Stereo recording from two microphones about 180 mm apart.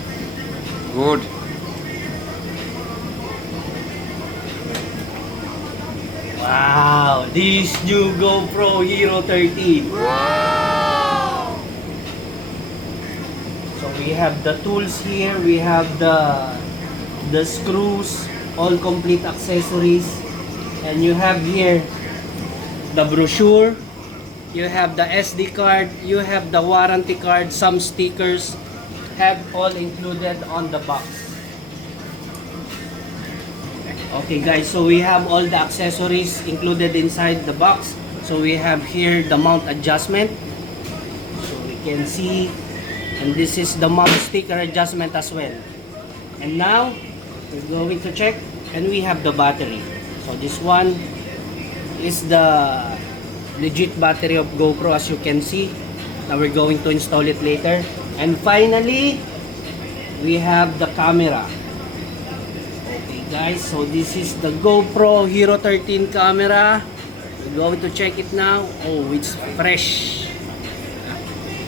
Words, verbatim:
Good. Wow, this new GoPro Hero thirteen. Wow. So we have the tools here, we have the the screws, all complete accessories, and you have here the brochure, you have the S D card, you have the warranty card, some stickers have all included on the box. Okay guys, so we have all the accessories included inside the box. So we have here the mount adjustment, so we can see, and this is the mount sticker adjustment as well. And now we're going to check, and we have the battery. So this one is the legit battery of GoPro, as you can see. Now we're going to install it later. And finally, we have the camera. Okay guys, so this is the GoPro Hero thirteen camera. We're going to check it now. Oh, it's fresh.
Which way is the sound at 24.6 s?
70° left (ahead or behind).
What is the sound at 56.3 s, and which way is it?
Speech, 60° left (ahead or behind).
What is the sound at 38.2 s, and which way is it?
Speech, 60° left (ahead or behind).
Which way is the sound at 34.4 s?
45° left (ahead or behind).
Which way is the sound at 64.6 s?
45° left (ahead or behind).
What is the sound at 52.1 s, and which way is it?
Speech, 45° left (ahead or behind).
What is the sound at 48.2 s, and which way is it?
Speech, 40° left (ahead or behind).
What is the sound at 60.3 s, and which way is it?
Speech, 30° left (ahead or behind).